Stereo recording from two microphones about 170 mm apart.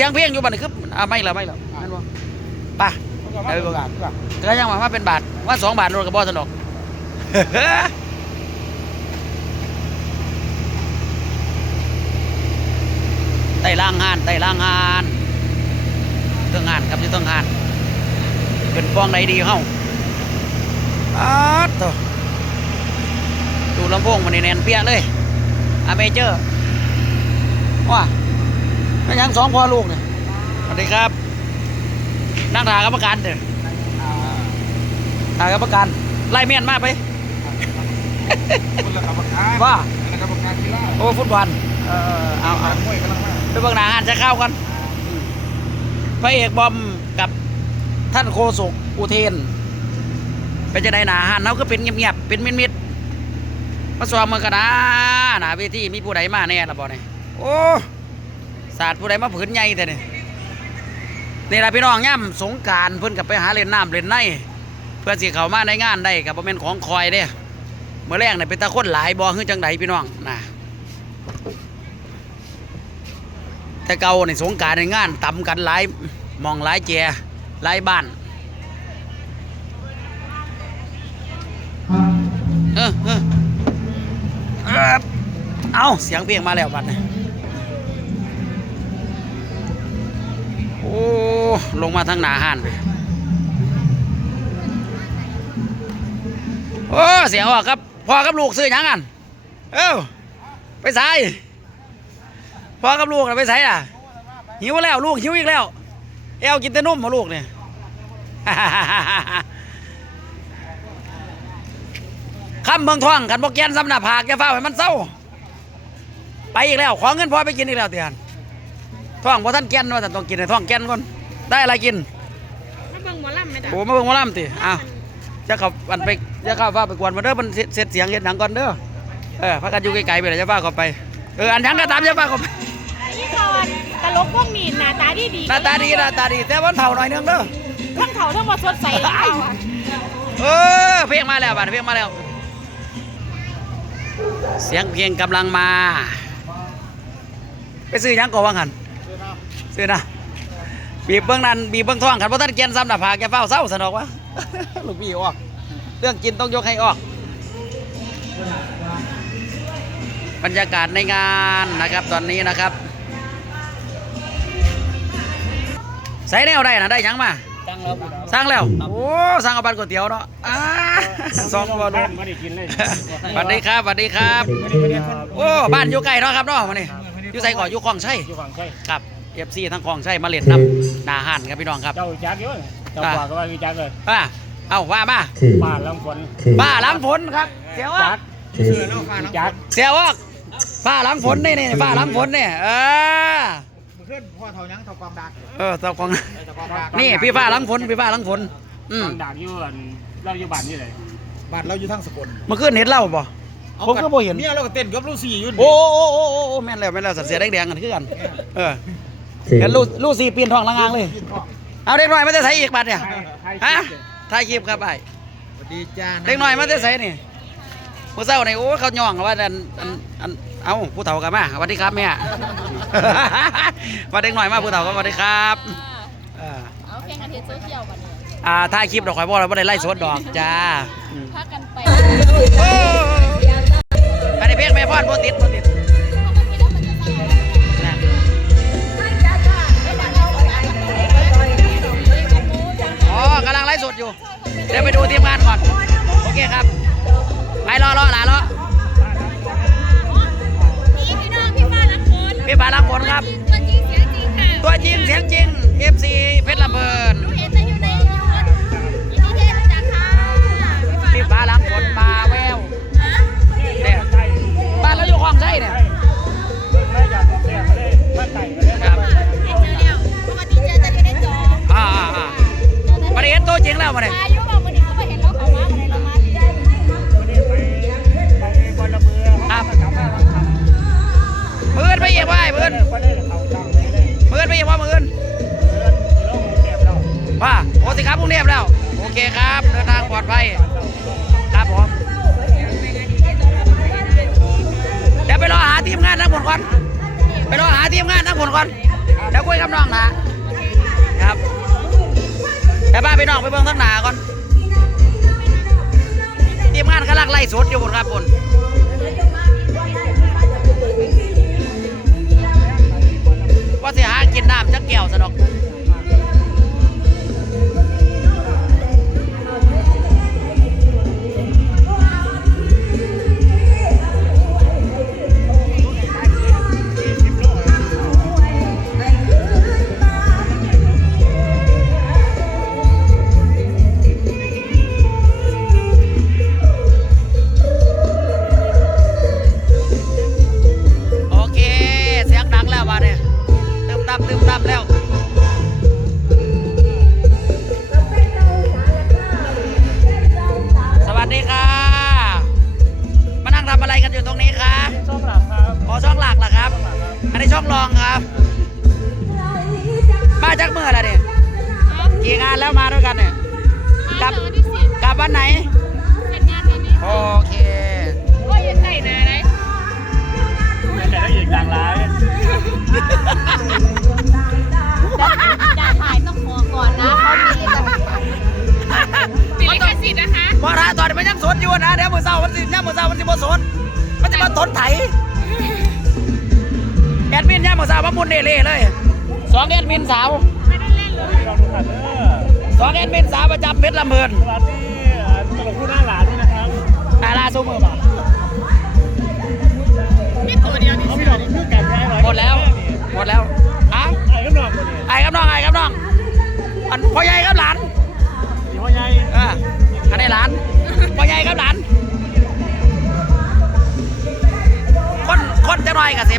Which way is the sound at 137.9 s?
40° left (ahead or behind).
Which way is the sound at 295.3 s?
5° left (ahead or behind).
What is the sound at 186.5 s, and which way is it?
A man's voice, centre (ahead or behind).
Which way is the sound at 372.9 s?
30° left (ahead or behind).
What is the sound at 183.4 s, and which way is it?
Speech, 35° left (ahead or behind).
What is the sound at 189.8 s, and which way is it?
Speech, 10° right (ahead or behind).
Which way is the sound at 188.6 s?
65° left (ahead or behind).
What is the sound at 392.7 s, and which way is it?
Speech, 15° right (ahead or behind).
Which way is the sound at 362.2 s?
10° left (ahead or behind).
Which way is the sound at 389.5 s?
30° left (ahead or behind).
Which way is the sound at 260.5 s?
70° left (ahead or behind).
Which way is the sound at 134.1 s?
55° left (ahead or behind).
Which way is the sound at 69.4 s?
Centre (ahead or behind).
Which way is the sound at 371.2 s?
10° right (ahead or behind).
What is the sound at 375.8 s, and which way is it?
Music, 30° left (ahead or behind).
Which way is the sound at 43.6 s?
5° right (ahead or behind).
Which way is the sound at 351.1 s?
10° left (ahead or behind).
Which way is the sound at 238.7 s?
70° left (ahead or behind).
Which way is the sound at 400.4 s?
90° left.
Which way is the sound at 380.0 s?
90° left.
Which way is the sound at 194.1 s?
50° left (ahead or behind).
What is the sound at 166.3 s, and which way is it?
Speech, 15° left (ahead or behind).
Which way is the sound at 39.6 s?
25° left (ahead or behind).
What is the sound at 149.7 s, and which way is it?
Speech, 15° left (ahead or behind).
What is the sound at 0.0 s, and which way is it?
Speech, 5° left (ahead or behind).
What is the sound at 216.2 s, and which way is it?
Speech, 5° left (ahead or behind).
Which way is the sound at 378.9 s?
10° left (ahead or behind).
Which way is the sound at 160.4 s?
5° left (ahead or behind).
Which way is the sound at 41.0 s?
5° left (ahead or behind).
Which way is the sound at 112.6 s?
10° left (ahead or behind).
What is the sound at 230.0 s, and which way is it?
Speech, 15° right (ahead or behind).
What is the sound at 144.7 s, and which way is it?
A man's voice, centre (ahead or behind).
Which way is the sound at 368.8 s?
65° left (ahead or behind).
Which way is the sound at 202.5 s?
20° left (ahead or behind).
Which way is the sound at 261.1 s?
15° left (ahead or behind).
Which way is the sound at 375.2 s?
15° left (ahead or behind).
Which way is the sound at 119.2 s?
10° left (ahead or behind).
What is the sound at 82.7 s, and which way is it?
Vehicle, centre (ahead or behind).